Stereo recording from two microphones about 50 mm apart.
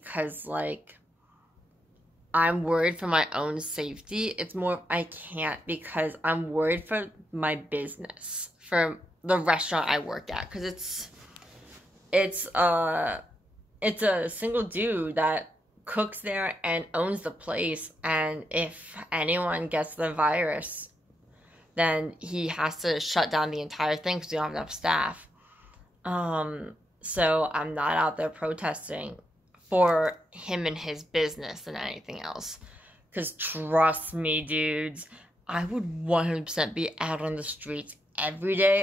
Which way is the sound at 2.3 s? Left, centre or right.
Right.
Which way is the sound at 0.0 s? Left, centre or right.
Right.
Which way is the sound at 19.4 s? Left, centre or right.
Right.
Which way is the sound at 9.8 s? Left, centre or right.
Centre.